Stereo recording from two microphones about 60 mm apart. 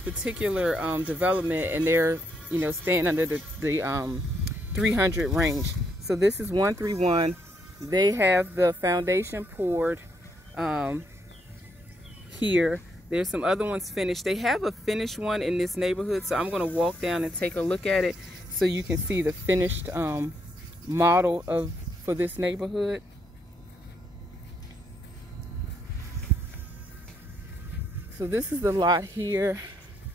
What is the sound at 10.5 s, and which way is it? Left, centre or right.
Speech, centre.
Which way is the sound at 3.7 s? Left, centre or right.
Right.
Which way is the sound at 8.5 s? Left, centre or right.
Right.